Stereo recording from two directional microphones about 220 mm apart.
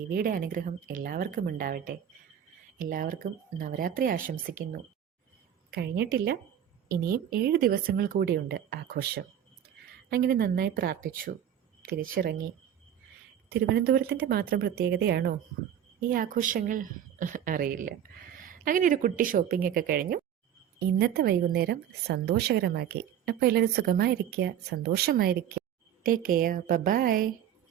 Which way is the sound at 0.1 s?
40° right (ahead or behind).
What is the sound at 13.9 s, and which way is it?
Speech, 45° right (ahead or behind).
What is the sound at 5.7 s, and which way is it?
A woman's voice, 45° right (ahead or behind).